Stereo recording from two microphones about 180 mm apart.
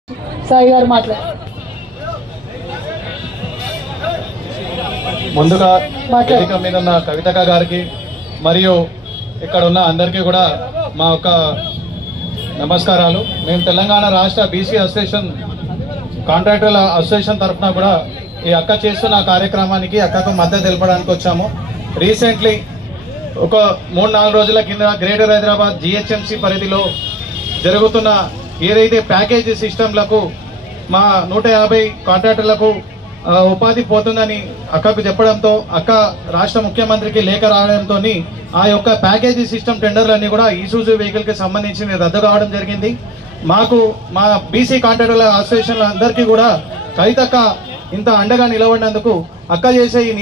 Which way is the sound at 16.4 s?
20° right (ahead or behind).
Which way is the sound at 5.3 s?
10° right (ahead or behind).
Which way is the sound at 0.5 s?
35° right (ahead or behind).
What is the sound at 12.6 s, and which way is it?
Speech, 25° right (ahead or behind).